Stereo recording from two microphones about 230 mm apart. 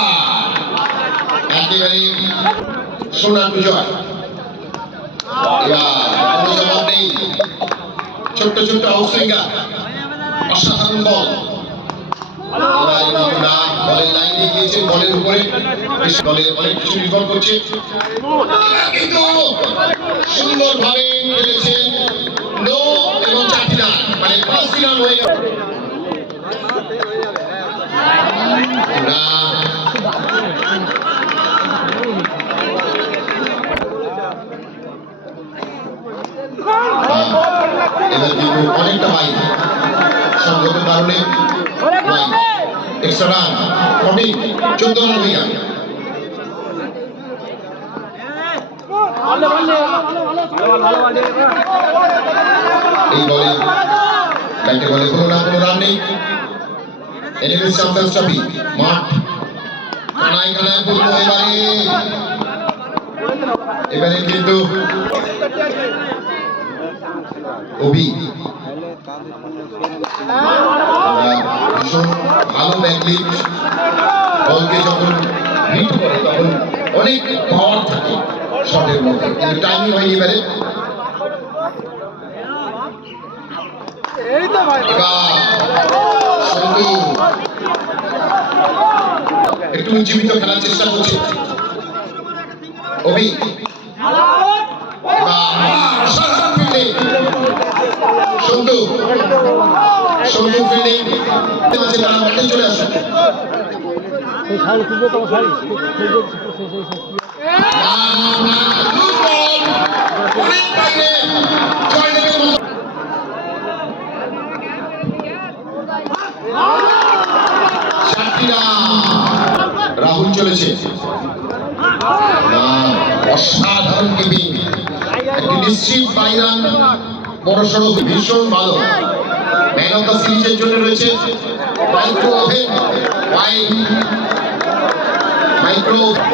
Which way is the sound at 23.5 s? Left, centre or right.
Left.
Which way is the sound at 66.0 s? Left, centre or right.
Left.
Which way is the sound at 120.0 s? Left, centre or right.
Left.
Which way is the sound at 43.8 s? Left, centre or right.
Left.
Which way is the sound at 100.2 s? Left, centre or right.
Left.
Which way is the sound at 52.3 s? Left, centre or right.
Left.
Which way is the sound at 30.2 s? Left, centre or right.
Left.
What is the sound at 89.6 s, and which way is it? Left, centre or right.
Speech, left.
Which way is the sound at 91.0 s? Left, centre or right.
Left.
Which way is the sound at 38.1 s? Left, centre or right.
Left.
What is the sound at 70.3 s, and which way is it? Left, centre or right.
A man's voice, left.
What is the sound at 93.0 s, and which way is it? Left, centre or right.
A man's voice, left.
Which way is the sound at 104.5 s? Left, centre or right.
Left.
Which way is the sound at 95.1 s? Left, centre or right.
Left.